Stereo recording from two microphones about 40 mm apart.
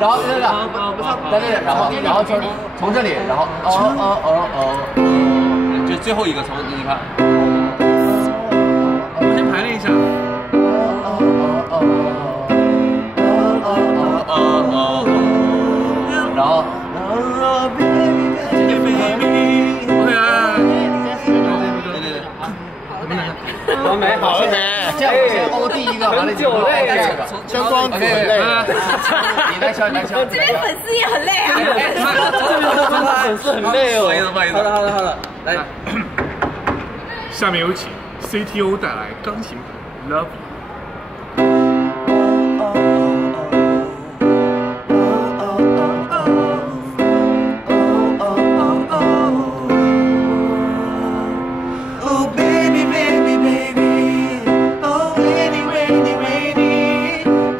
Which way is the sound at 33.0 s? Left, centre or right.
Right.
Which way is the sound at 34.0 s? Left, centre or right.
Right.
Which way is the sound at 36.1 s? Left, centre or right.
Right.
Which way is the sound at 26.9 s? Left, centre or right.
Right.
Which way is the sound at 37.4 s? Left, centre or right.
Centre.